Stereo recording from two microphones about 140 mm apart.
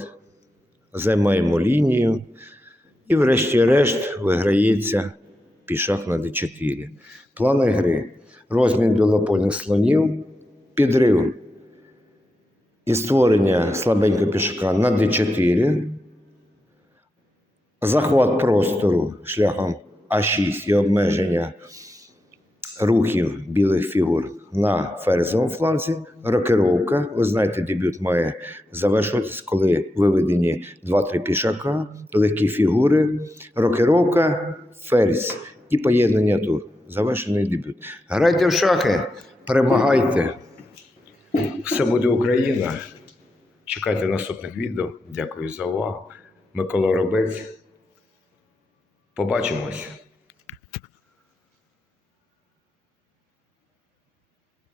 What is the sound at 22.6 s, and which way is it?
Speech, 15° right (ahead or behind).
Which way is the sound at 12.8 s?
20° right (ahead or behind).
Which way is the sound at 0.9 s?
15° right (ahead or behind).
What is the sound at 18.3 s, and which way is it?
Speech, 15° right (ahead or behind).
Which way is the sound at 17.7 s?
15° right (ahead or behind).